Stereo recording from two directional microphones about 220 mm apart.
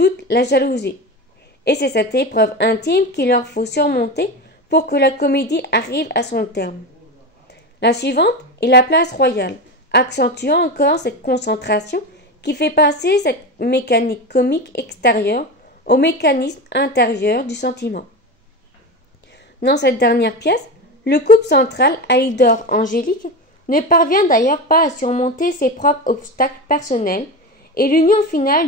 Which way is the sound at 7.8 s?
50° left (ahead or behind).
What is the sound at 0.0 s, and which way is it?
A woman's voice, 50° left (ahead or behind).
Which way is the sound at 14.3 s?
50° left (ahead or behind).